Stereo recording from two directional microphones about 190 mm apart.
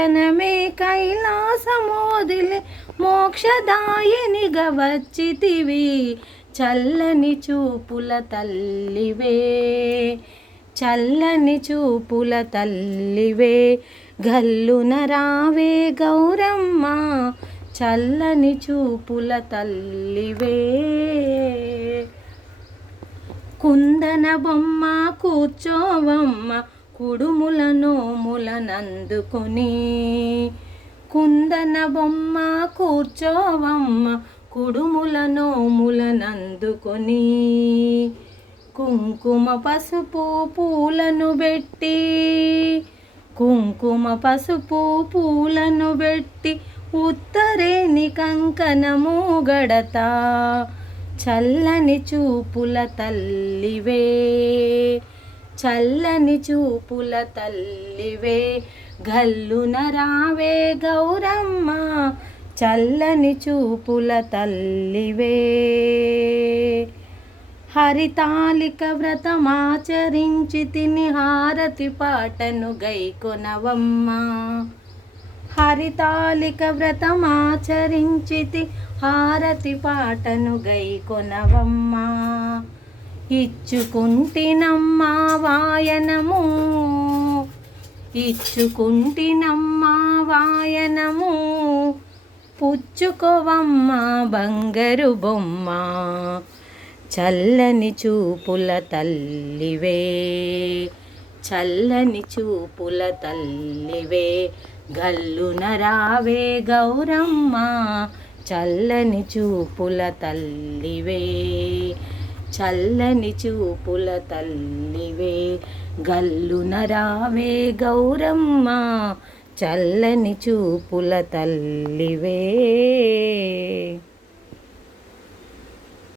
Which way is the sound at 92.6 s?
10° right (ahead or behind).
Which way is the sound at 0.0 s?
5° right (ahead or behind).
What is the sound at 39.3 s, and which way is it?
Speech, 5° right (ahead or behind).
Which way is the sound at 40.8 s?
5° right (ahead or behind).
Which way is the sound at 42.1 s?
5° right (ahead or behind).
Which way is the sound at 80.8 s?
5° right (ahead or behind).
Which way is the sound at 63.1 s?
10° right (ahead or behind).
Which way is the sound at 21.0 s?
5° right (ahead or behind).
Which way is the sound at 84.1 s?
5° right (ahead or behind).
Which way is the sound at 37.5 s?
10° right (ahead or behind).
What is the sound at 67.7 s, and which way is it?
Speech, 5° right (ahead or behind).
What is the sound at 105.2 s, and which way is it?
Speech, 5° right (ahead or behind).